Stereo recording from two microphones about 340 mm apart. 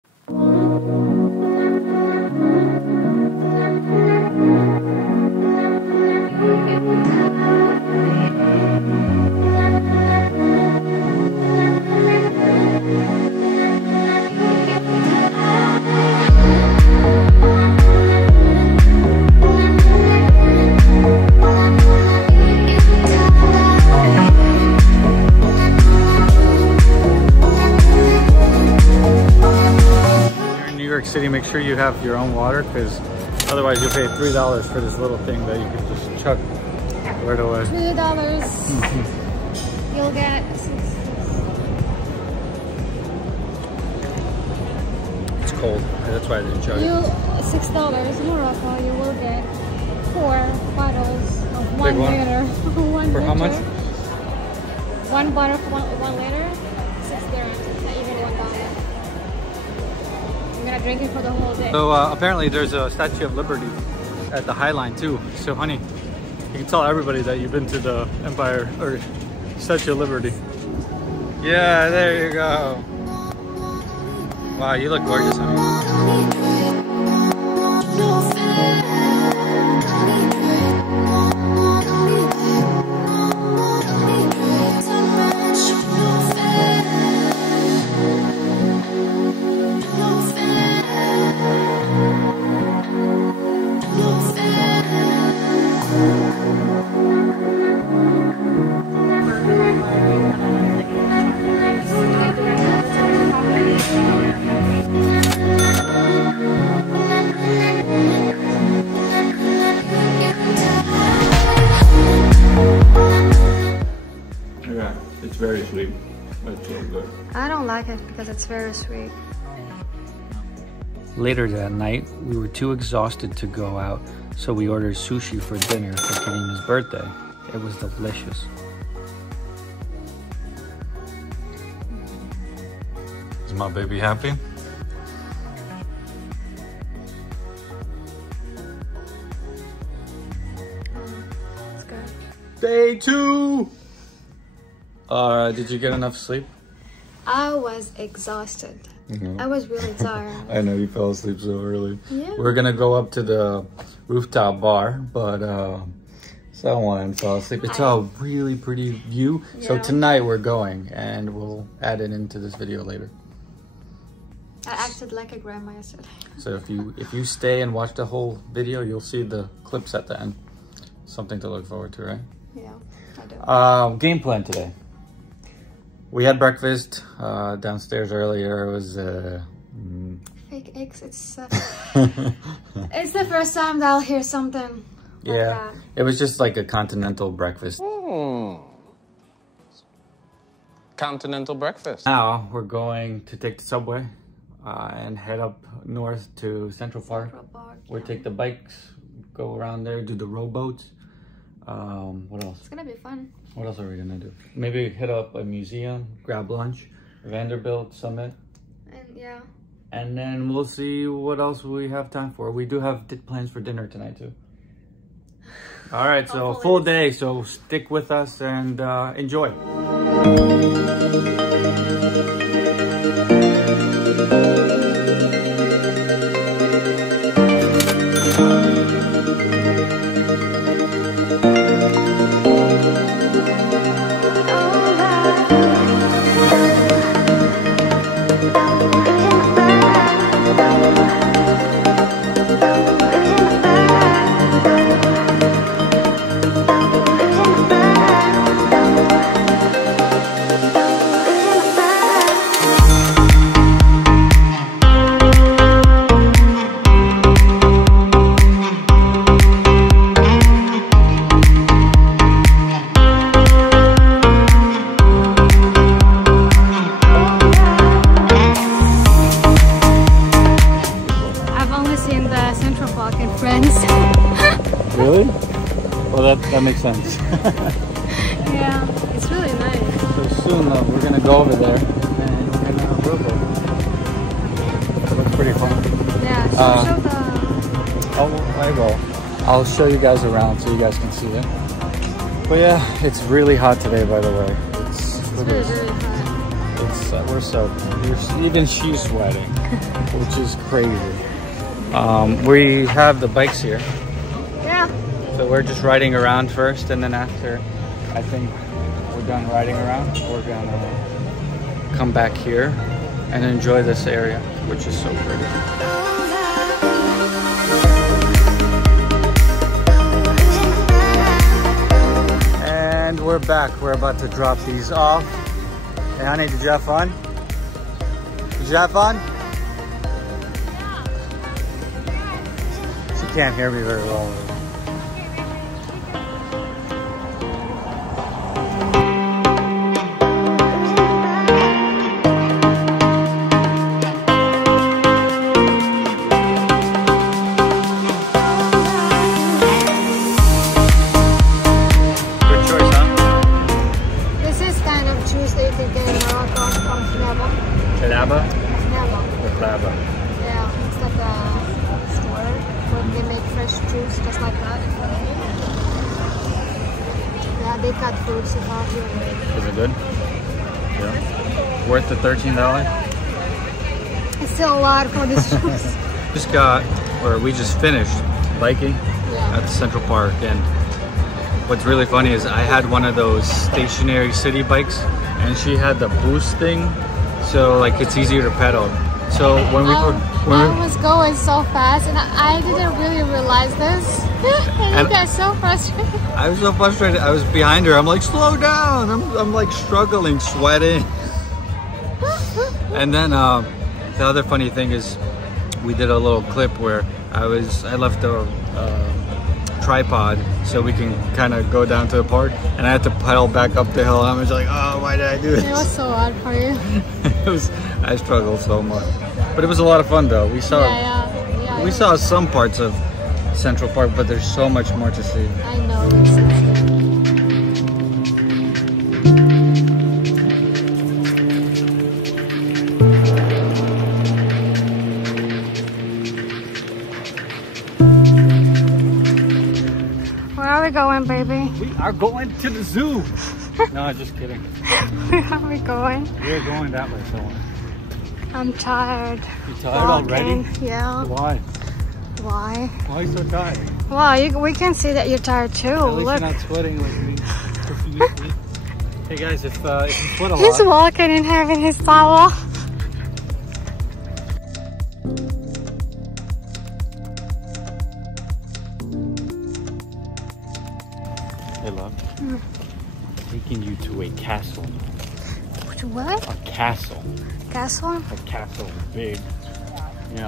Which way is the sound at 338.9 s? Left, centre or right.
Centre.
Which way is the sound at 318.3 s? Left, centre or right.
Centre.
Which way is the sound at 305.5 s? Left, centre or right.
Centre.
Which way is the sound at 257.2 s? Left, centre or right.
Centre.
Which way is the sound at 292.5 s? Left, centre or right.
Centre.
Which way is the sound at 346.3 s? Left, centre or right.
Centre.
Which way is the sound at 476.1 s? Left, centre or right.
Centre.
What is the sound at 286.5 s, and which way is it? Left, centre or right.
Speech, centre.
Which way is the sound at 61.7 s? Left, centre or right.
Centre.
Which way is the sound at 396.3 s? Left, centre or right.
Centre.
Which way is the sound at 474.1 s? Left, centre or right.
Centre.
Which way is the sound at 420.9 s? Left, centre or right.
Centre.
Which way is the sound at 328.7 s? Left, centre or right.
Centre.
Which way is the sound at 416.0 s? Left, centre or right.
Centre.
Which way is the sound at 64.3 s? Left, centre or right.
Centre.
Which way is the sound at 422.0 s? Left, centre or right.
Centre.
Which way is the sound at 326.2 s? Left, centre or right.
Centre.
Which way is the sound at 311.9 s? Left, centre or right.
Centre.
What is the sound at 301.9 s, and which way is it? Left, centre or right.
Speech, centre.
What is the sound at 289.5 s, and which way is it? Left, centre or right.
Speech, centre.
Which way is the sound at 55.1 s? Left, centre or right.
Centre.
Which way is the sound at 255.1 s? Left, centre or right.
Centre.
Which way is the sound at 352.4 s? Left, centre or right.
Centre.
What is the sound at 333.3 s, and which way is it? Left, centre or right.
Speech, centre.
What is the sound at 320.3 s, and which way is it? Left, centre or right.
Music, centre.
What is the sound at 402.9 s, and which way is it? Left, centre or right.
Speech, centre.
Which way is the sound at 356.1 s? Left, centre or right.
Centre.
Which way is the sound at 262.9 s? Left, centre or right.
Centre.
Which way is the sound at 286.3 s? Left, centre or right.
Centre.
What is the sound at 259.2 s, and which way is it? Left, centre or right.
Music, centre.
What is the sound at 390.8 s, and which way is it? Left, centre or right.
A woman's voice, centre.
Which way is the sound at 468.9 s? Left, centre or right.
Centre.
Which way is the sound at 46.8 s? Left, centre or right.
Centre.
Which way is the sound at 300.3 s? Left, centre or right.
Centre.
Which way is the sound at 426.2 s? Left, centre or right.
Centre.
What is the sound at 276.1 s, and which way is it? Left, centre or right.
Speech, centre.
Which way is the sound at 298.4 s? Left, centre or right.
Centre.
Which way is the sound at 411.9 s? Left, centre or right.
Centre.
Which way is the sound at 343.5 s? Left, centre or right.
Centre.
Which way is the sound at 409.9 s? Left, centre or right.
Centre.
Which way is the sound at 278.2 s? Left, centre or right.
Centre.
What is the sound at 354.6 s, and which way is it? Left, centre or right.
Music, centre.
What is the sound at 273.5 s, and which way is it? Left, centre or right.
Music, centre.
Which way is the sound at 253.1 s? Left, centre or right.
Centre.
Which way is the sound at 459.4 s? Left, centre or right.
Centre.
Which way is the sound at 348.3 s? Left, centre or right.
Centre.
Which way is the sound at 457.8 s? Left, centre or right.
Centre.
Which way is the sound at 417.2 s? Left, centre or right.
Centre.